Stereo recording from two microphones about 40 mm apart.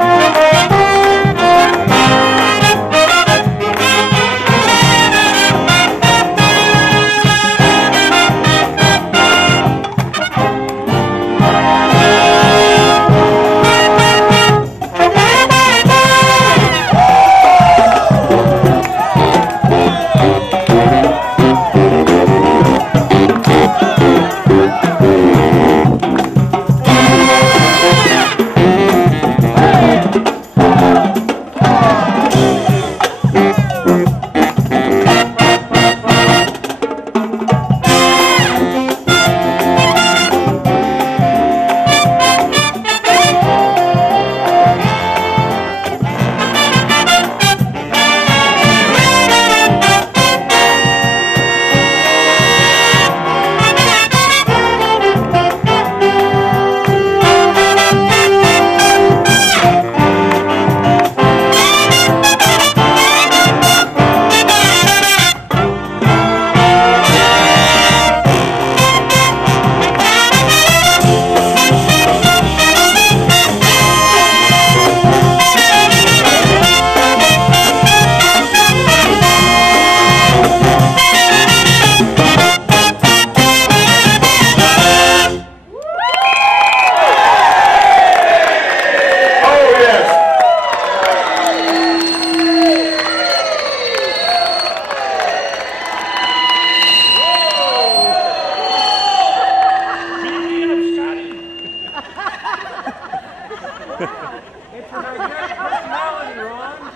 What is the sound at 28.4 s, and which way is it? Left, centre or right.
Music, centre.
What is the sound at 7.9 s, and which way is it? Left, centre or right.
Music, right.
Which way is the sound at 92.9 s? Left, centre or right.
Left.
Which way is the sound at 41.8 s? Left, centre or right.
Right.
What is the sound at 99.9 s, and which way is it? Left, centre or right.
Music, centre.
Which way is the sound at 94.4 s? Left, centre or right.
Left.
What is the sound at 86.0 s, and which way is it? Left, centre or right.
Cheering, left.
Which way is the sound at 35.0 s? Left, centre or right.
Left.